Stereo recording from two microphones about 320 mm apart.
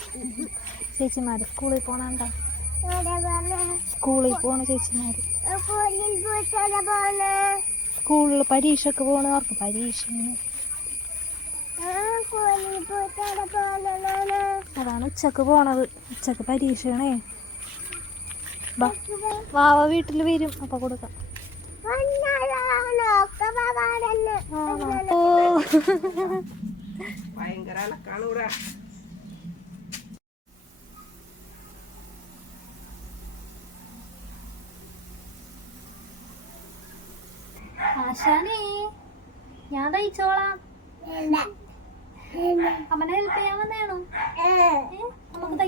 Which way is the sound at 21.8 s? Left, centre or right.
Centre.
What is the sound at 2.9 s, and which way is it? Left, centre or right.
Speech, centre.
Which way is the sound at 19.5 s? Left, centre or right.
Centre.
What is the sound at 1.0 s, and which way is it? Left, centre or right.
Speech, centre.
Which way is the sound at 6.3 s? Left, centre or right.
Centre.